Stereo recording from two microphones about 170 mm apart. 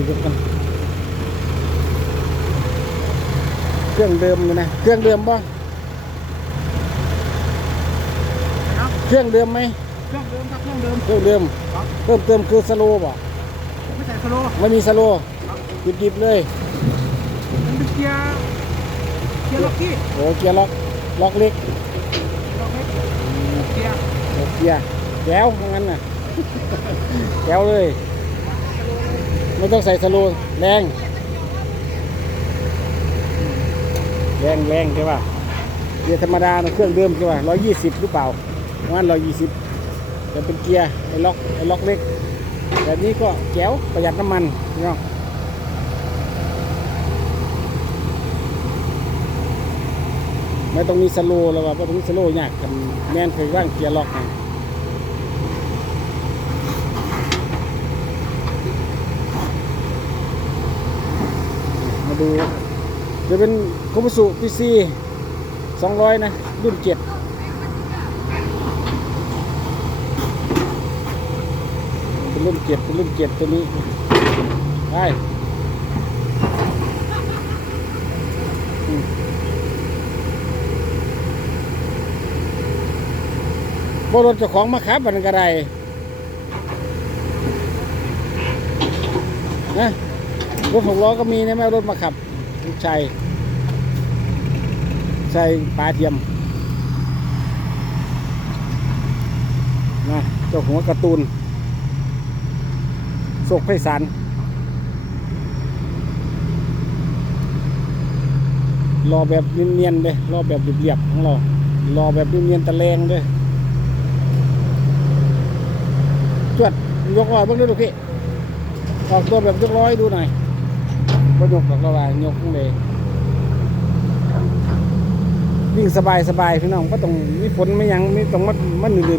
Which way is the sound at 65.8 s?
25° left (ahead or behind).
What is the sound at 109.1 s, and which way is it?
Speech, 40° left (ahead or behind).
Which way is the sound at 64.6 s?
25° left (ahead or behind).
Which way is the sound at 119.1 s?
45° left (ahead or behind).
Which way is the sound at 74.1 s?
5° left (ahead or behind).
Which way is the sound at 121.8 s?
30° left (ahead or behind).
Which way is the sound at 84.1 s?
35° left (ahead or behind).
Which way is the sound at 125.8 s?
20° left (ahead or behind).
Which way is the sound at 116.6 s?
50° left (ahead or behind).